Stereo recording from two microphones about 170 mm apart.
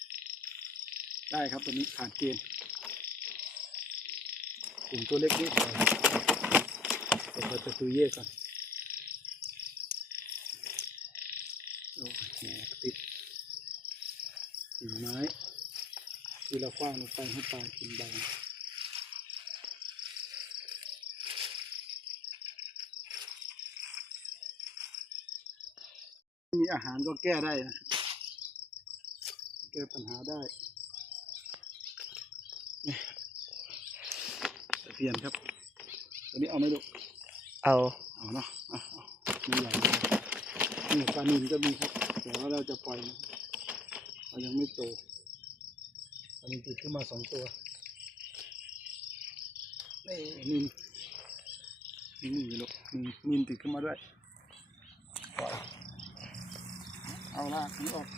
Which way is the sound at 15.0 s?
10° right (ahead or behind).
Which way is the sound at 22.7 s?
25° right (ahead or behind).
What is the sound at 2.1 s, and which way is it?
Speech, 10° left (ahead or behind).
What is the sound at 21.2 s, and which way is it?
Rattle, 30° right (ahead or behind).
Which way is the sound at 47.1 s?
5° right (ahead or behind).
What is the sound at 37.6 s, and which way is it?
Speech, 10° right (ahead or behind).